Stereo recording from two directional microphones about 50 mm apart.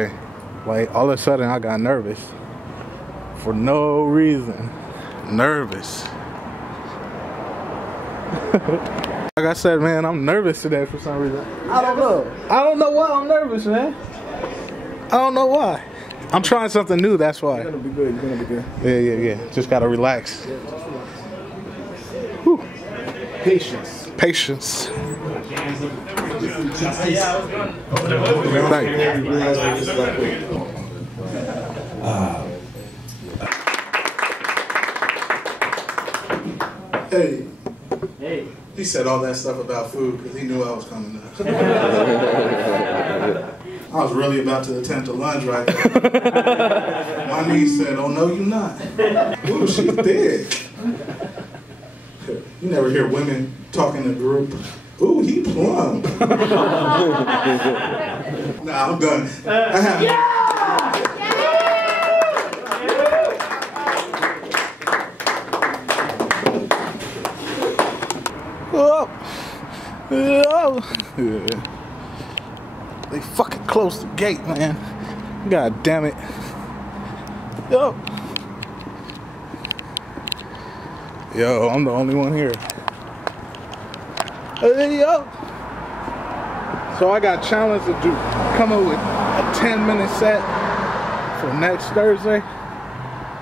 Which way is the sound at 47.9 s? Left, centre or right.
Centre.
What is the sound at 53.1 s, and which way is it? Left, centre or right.
A man's voice, centre.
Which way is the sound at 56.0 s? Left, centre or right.
Right.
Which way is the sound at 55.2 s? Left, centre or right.
Centre.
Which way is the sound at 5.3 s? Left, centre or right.
Centre.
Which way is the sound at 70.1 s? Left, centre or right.
Centre.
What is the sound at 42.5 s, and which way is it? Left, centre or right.
A man's voice, right.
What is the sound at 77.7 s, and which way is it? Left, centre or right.
Speech, centre.